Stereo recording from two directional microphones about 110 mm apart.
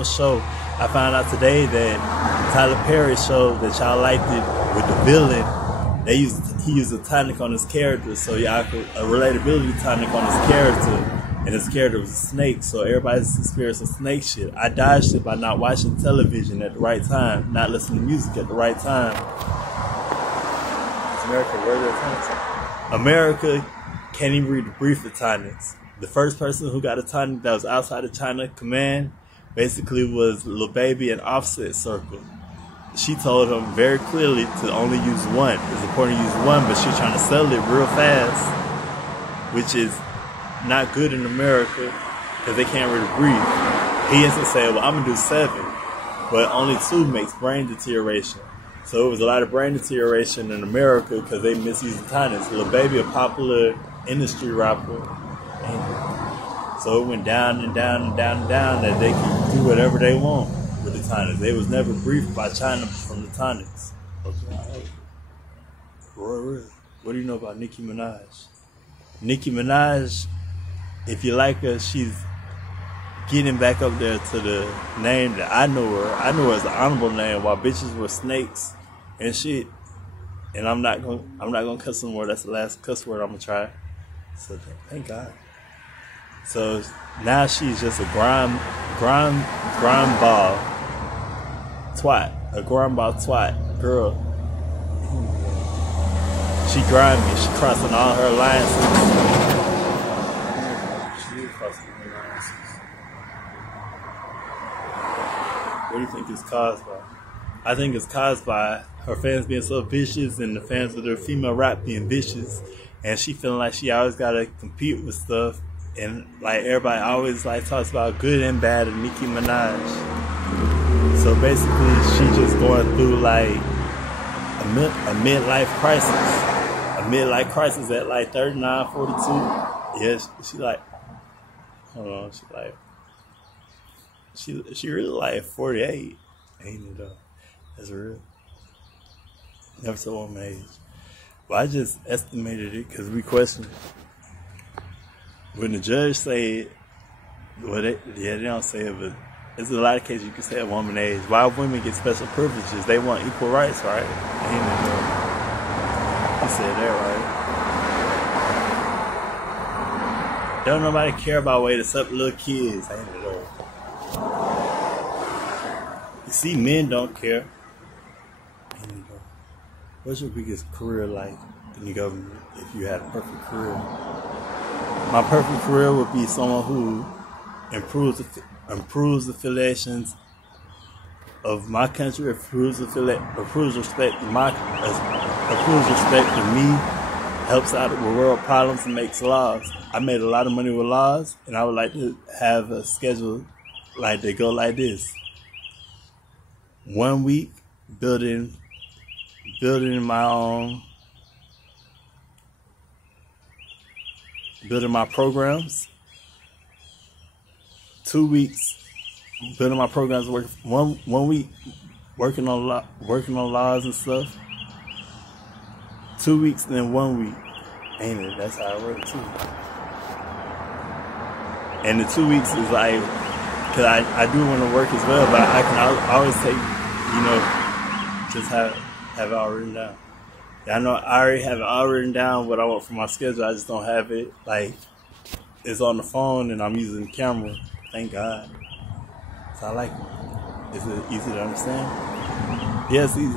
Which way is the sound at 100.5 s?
30° left (ahead or behind).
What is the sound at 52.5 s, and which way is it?
Speech, 20° left (ahead or behind).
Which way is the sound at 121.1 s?
15° left (ahead or behind).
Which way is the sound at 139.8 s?
15° left (ahead or behind).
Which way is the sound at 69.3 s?
10° left (ahead or behind).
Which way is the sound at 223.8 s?
10° left (ahead or behind).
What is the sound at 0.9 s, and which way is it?
Speech, 10° left (ahead or behind).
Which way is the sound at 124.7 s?
15° left (ahead or behind).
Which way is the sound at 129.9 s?
15° left (ahead or behind).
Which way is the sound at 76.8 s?
15° left (ahead or behind).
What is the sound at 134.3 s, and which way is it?
Speech, 10° left (ahead or behind).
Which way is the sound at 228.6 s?
15° left (ahead or behind).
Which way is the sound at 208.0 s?
15° left (ahead or behind).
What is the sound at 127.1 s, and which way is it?
Speech, 15° left (ahead or behind).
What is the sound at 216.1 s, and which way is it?
Speech, 15° left (ahead or behind).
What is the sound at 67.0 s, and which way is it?
Speech, 20° left (ahead or behind).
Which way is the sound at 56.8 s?
15° left (ahead or behind).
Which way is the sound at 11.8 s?
15° left (ahead or behind).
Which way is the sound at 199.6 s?
10° left (ahead or behind).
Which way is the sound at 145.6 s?
15° left (ahead or behind).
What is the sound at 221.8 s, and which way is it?
Speech, 10° left (ahead or behind).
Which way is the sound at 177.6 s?
15° left (ahead or behind).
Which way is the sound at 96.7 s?
10° left (ahead or behind).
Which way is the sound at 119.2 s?
15° left (ahead or behind).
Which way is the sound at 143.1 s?
30° left (ahead or behind).